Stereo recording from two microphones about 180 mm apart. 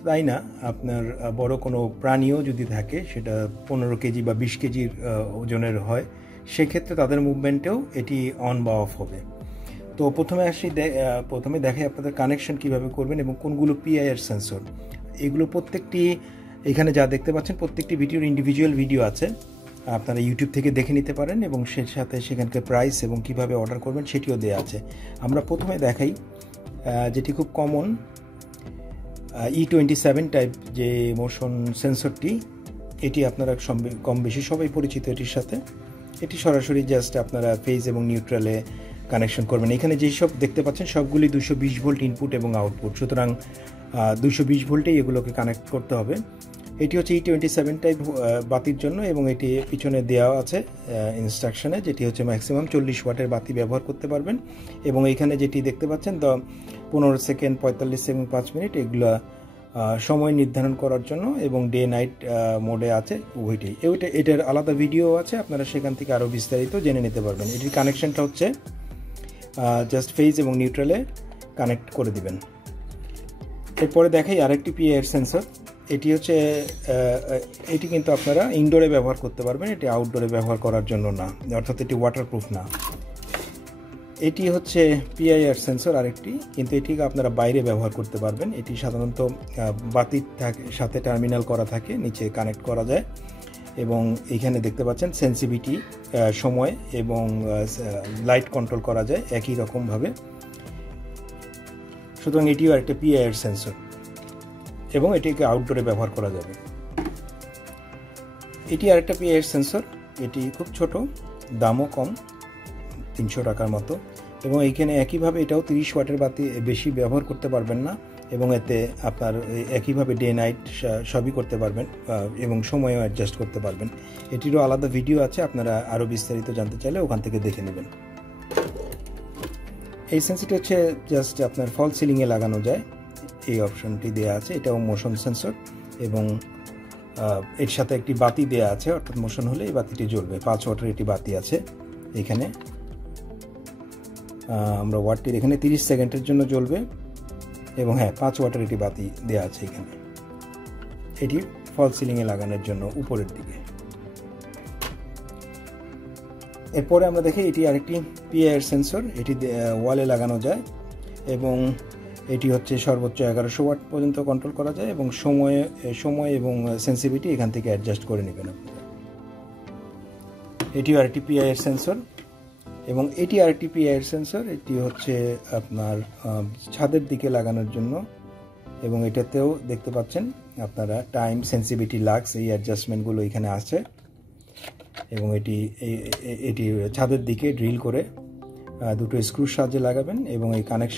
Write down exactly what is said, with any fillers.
তাই না, আপনার বড় কোনো প্রাণীও যদি থাকে, সেটা পনেরো কেজি বা বিশ কেজির ওজনের হয়, সেক্ষেত্রে তাদের মুভমেন্টেও এটি অন বা অফ হবে। তো প্রথমে আসি প্রথমে দেখে আপনাদের কানেকশন কিভাবে করবেন এবং কোনগুলো পিআইআর সেন্সর। এগুলো প্রত্যেকটি এখানে যা দেখতে পাচ্ছেন প্রত্যেকটি ভিডিওর ইন্ডিভিজুয়াল ভিডিও আছে, আপনারা ইউটিউব থেকে দেখে নিতে পারেন এবং সেই সাথে সেখানকার প্রাইস এবং কিভাবে অর্ডার করবেন সেটিও দেওয়া আছে। আমরা প্রথমে দেখাই যেটি খুব common E twenty seven type যে মোশন সেন্সরটি, এটি আপনারা কম বেশি সবাই পরিচিত এটির সাথে। এটি সরাসরি জাস্ট আপনারা ফেজ এবং নিউট্রালে কানেকশন করবেন। এখানে যেই সব দেখতে পাচ্ছেন সবগুলি দুশো বিশ ভোল্ট ইনপুট এবং আউটপুট, সুতরাং দুশো বিশ ভোল্টেই এগুলোকে কানেক্ট করতে হবে। এটি হচ্ছে ই টোয়েন্টি সেভেন টাইপ বাতির জন্য এবং এটি পিছনে দেওয়া আছে ইনস্ট্রাকশনে, যেটি হচ্ছে ম্যাক্সিমাম চল্লিশ ওয়াটের বাতি ব্যবহার করতে পারবেন। এবং এইখানে যেটি দেখতে পাচ্ছেন দ পনেরো সেকেন্ড, পঁয়তাল্লিশ সেকেন্ড, পাঁচ মিনিট এগুলো সময় নির্ধারণ করার জন্য এবং ডে নাইট মোডে আছে উভয়টাই। ওইটা এটার আলাদা ভিডিও আছে, আপনারা সেখান থেকে আরও বিস্তারিত জেনে নিতে পারবেন। এটির কানেকশনটা হচ্ছে জাস্ট ফেজ এবং নিউট্রালে কানেক্ট করে দিবেন। এরপরে দেখাই আরেকটি পিআইআর সেন্সর। এটি হচ্ছে এটি কিন্তু আপনারা ইনডোরে ব্যবহার করতে পারবেন, এটি আউটডোরে ব্যবহার করার জন্য না, অর্থাৎ এটি ওয়াটারপ্রুফ না। এটি হচ্ছে পিআইআর সেন্সর আরেকটি, কিন্তু এটিকে আপনারা বাইরে ব্যবহার করতে পারবেন। এটি সাধারণত বাতির থাকে সাথে টার্মিনাল করা থাকে, নিচে কানেক্ট করা যায় এবং এইখানে দেখতে পাচ্ছেন সেন্সিভিটি, সময় এবং লাইট কন্ট্রোল করা যায় একই রকমভাবে। সুতরাং এটিও একটা পিআইআর সেন্সর এবং এটিকে আউটডোরে ব্যবহার করা যাবে। এটি আরেকটা পিআইআর সেন্সর, এটি খুব ছোট, দামও কম, তিনশো টাকার মতো এবং এইখানে একইভাবে এটাও তিরিশ ওয়াটের বাতি বেশি ব্যবহার করতে পারবেন না এবং এতে আপনার একইভাবে ডে নাইট সবই করতে পারবেন এবং সময়ও অ্যাডজাস্ট করতে পারবেন। এটিরও আলাদা ভিডিও আছে, আপনারা আরও বিস্তারিত জানতে চাইলে ওখান থেকে দেখে নেবেন। এই সেন্সরটি হচ্ছে জাস্ট আপনার ফল সিলিংয়ে লাগানো যায়, এই অপশনটি দেওয়া আছে। এটাও মোশন সেন্সর এবং এর সাথে একটি বাতি দেওয়া আছে, অর্থাৎ মোশন হলে এই বাতিটি জ্বলবে। পাঁচ ওয়াটের এটি বাতি আছে। এখানে আমরা ওয়াটটির এখানে তিরিশ সেকেন্ডের জন্য জ্বলবে এবং হ্যাঁ পাঁচ ওয়াটের এটি বাতি দেওয়া আছে এখানে। এটি ফল সিলিংয়ে লাগানোর জন্য উপরের দিকে। এরপরে আমরা দেখি এটি আরেকটি পিআইআর সেন্সর, এটি ওয়ালে লাগানো যায় এবং এটি হচ্ছে সর্বোচ্চ এগারোশো ওয়াট পর্যন্ত কন্ট্রোল করা যায় এবং সময় সময় এবং সেন্সিভিটি এখান থেকে অ্যাডজাস্ট করে নেবেন আপনারা। এটিও আরেকটি পিআইআর সেন্সর এবং এটি আরেকটি পিআইআর সেন্সর, এটি হচ্ছে আপনার ছাদের দিকে লাগানোর জন্য এবং এটাতেও দেখতে পাচ্ছেন আপনারা টাইম, সেন্সিভিটি, লাক্স এই অ্যাডজাস্টমেন্টগুলো এখানে আছে এবং এটি এটি ছাদের দিকে ড্রিল করে দুটো স্ক্রুর সাহায্যে লাগাবেন এবং এই কানেকশন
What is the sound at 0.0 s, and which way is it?
A man's voice, 5° right (ahead or behind).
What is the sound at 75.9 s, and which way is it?
Speech, centre (ahead or behind).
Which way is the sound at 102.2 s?
Centre (ahead or behind).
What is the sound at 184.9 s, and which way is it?
Speech, centre (ahead or behind).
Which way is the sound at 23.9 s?
Centre (ahead or behind).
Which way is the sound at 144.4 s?
5° left (ahead or behind).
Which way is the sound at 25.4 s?
15° left (ahead or behind).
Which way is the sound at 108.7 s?
Centre (ahead or behind).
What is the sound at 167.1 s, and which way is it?
Speech, 5° right (ahead or behind).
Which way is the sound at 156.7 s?
20° left (ahead or behind).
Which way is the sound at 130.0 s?
10° left (ahead or behind).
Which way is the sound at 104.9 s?
5° left (ahead or behind).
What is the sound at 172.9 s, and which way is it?
Speech, centre (ahead or behind).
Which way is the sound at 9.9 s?
Centre (ahead or behind).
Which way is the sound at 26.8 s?
5° left (ahead or behind).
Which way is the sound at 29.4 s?
Centre (ahead or behind).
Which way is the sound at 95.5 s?
Centre (ahead or behind).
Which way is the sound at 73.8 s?
Centre (ahead or behind).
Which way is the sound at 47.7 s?
Centre (ahead or behind).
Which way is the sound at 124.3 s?
5° left (ahead or behind).